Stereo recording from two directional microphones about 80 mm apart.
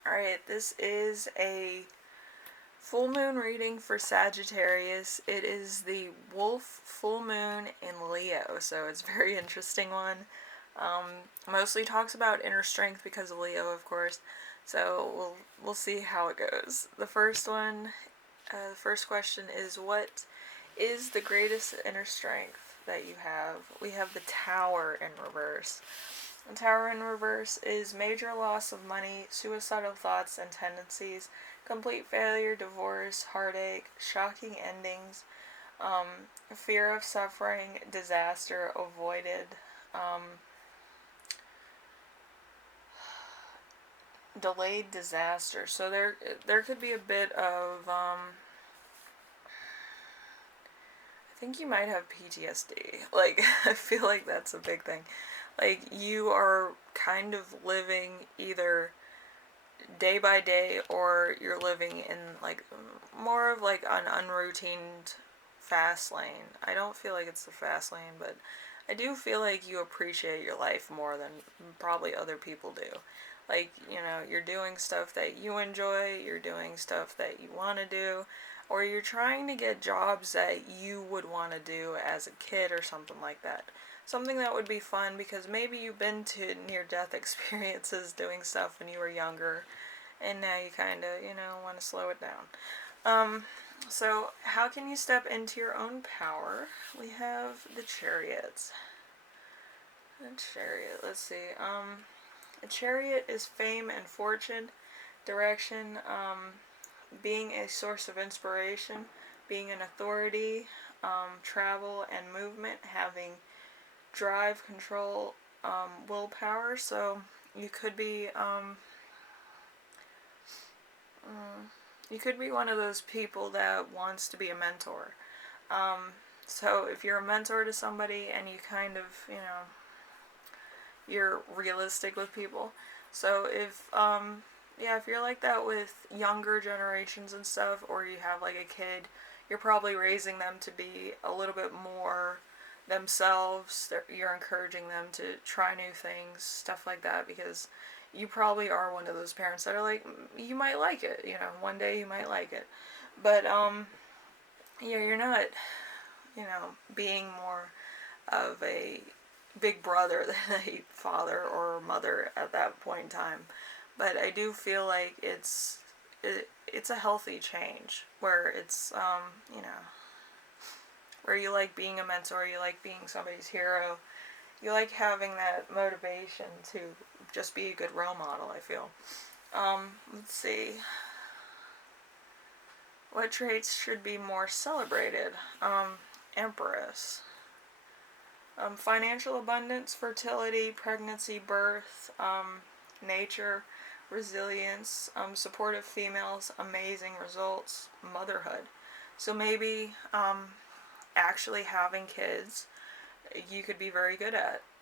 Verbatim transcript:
Alright, this is a full moon reading for Sagittarius. It is the wolf full moon in Leo, so it's a very interesting one. Um, mostly talks about inner strength because of Leo, of course, so we'll, we'll see how it goes. The first one, uh, the first question is, what is the greatest inner strength that you have? We have the Tower in reverse. The Tower in reverse is major loss of money, suicidal thoughts and tendencies, complete failure, divorce, heartache, shocking endings, um, fear of suffering, disaster avoided, um, delayed disaster. So there there could be a bit of, um, I think you might have P T S D. Like, I feel like that's a big thing. Like, you are kind of living either day by day, or you're living in, like, more of, like, an unroutined fast lane. I don't feel like it's the fast lane, but I do feel like you appreciate your life more than probably other people do. Like, you know, you're doing stuff that you enjoy, you're doing stuff that you want to do, or you're trying to get jobs that you would want to do as a kid or something like that. Something that would be fun, because maybe you've been to near-death experiences doing stuff when you were younger, and now you kind of, you know, want to slow it down. Um, so, how can you step into your own power? We have the Chariots. The Chariot, let's see. Um, a Chariot is fame and fortune, direction, um, being a source of inspiration, being an authority, um, travel and movement, having drive, control, um, willpower. So you could be, um, um, you could be one of those people that wants to be a mentor. Um, so if you're a mentor to somebody and you kind of, you know, you're realistic with people. So if, um, yeah, if you're like that with younger generations and stuff, or you have like a kid, you're probably raising them to be a little bit more themselves. They're, you're encouraging them to try new things, stuff like that, because you probably are one of those parents that are like, you might like it, you know, one day you might like it, but, um, yeah, you're not, you know, being more of a big brother than a father or mother at that point in time, but I do feel like it's, it, it's a healthy change, where it's, um, you know, where you like being a mentor, you like being somebody's hero, you like having that motivation to just be a good role model, I feel. Um, let's see. What traits should be more celebrated? Um, Empress. Um, financial abundance, fertility, pregnancy, birth, um, nature, resilience, um, supportive females, amazing results, motherhood. So maybe, um, actually having kids, you could be very good at.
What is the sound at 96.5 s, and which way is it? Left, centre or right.
Speech, right.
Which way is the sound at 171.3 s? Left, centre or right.
Right.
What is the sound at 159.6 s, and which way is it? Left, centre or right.
Speech, right.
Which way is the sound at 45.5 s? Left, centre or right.
Right.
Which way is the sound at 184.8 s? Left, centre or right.
Right.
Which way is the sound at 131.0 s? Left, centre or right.
Right.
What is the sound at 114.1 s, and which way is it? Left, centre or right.
Speech, right.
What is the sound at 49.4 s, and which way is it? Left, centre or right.
Snort, right.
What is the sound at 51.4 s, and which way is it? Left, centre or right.
Speech, right.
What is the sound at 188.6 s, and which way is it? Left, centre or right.
Speech, right.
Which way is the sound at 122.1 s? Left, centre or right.
Right.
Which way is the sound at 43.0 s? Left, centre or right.
Right.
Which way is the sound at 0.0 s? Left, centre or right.
Right.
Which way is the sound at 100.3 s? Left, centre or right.
Right.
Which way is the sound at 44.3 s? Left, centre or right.
Right.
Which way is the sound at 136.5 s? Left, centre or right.
Right.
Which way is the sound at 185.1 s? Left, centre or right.
Right.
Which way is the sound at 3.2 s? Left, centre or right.
Right.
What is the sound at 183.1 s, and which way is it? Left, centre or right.
Speech, right.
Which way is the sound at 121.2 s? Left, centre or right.
Right.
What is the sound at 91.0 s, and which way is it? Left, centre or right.
Speech, right.